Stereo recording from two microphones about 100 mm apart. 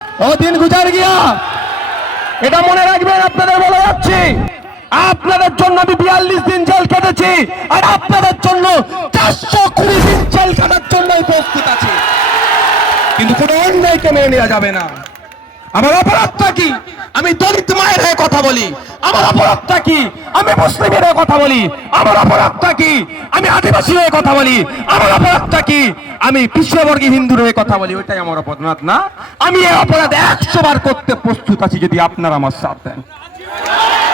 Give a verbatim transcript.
ও দিন গুজার গিয়া, এটা মনে রাখবেন। আপনাদের বলে যাচ্ছি, আপনাদের জন্য আমি বিয়াল্লিশ দিন জেল কেটেছি, আর আপনাদের জন্য চারশো কুড়ি দিন জেল কাটার জন্য প্রস্তুত আছি। কিন্তু কোনো অন্যায়কে মেনে নেওয়া যাবে না। আমার অপরাধটা কি? আমি দলিত মায়ের হয়ে কথা বলি। আমার অপরাধটা কি? আমি মুসলিমের হয়ে কথা বলি। আমার অপরাধটা কি? আমি আদিবাসী হয়ে কথা বলি। আমার অপরাধটা কি? আমি পিছড়াবর্গী হিন্দুর হয়ে কথা বলি। ওইটাই আমার অপরাধ না। আমি এই অপরাধ একশো বার করতে প্রস্তুত আছি যদি আপনারা আমার সাথ দেন।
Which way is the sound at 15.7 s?
25° left (ahead or behind).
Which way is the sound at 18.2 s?
55° left (ahead or behind).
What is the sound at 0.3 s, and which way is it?
Speech, 55° right (ahead or behind).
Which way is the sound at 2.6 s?
35° right (ahead or behind).